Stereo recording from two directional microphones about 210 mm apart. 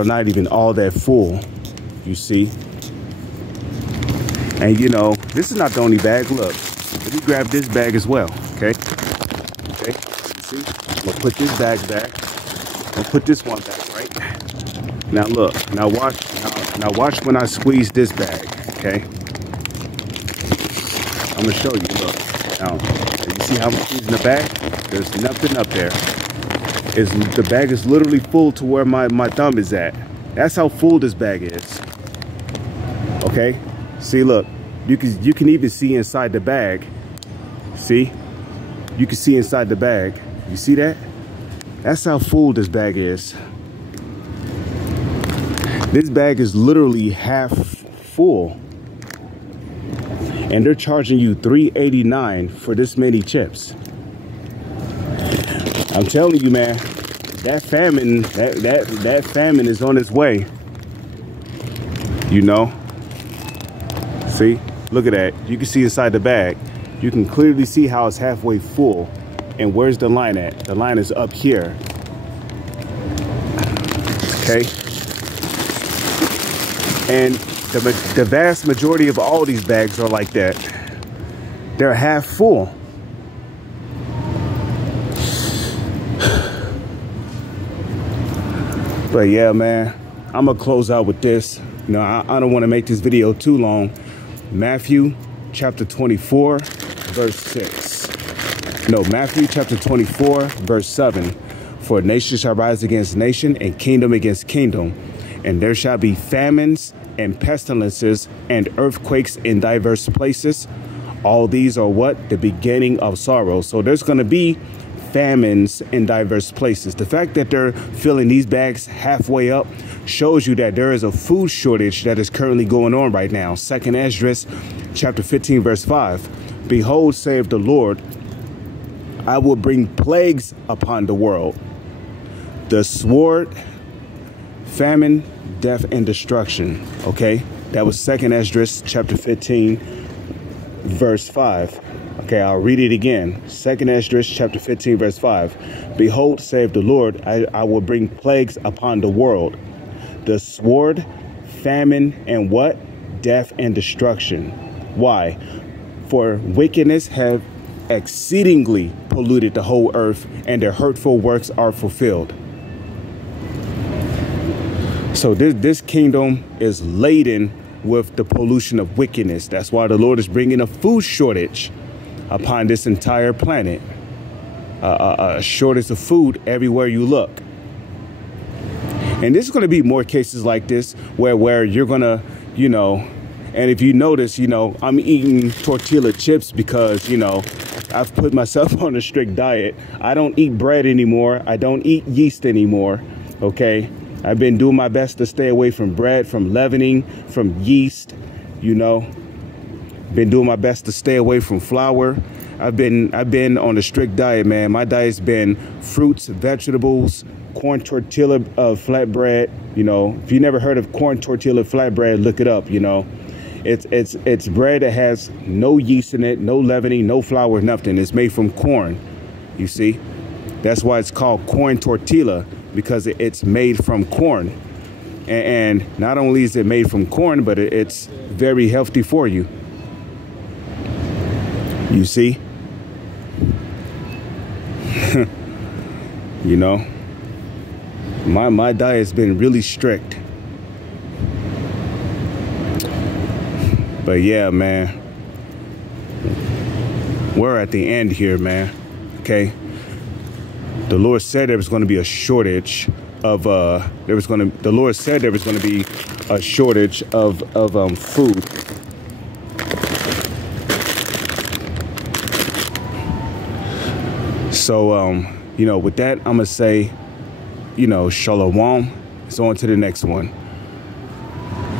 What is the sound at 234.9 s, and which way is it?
Speech, 40° left (ahead or behind).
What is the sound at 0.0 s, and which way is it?
Speech, 20° left (ahead or behind).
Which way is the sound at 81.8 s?
10° left (ahead or behind).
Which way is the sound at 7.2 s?
5° right (ahead or behind).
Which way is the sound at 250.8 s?
40° left (ahead or behind).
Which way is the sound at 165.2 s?
35° left (ahead or behind).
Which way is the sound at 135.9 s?
30° left (ahead or behind).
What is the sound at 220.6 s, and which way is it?
Speech, 35° left (ahead or behind).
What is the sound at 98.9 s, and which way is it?
Speech, 15° left (ahead or behind).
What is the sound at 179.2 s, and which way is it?
Speech, 35° left (ahead or behind).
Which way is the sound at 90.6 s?
30° left (ahead or behind).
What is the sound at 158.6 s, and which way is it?
Speech, 30° left (ahead or behind).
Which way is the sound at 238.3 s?
35° left (ahead or behind).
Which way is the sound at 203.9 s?
35° left (ahead or behind).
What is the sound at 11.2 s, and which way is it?
Speech, 20° right (ahead or behind).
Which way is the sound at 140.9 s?
40° left (ahead or behind).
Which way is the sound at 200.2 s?
40° left (ahead or behind).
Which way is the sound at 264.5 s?
40° left (ahead or behind).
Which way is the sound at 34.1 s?
15° right (ahead or behind).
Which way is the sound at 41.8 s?
20° left (ahead or behind).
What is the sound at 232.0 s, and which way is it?
Speech, 35° left (ahead or behind).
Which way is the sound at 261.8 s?
30° left (ahead or behind).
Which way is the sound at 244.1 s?
35° left (ahead or behind).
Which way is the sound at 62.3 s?
5° left (ahead or behind).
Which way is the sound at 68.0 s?
15° right (ahead or behind).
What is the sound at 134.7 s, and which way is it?
Speech, 30° left (ahead or behind).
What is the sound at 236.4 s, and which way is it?
Speech, 40° left (ahead or behind).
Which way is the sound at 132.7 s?
35° left (ahead or behind).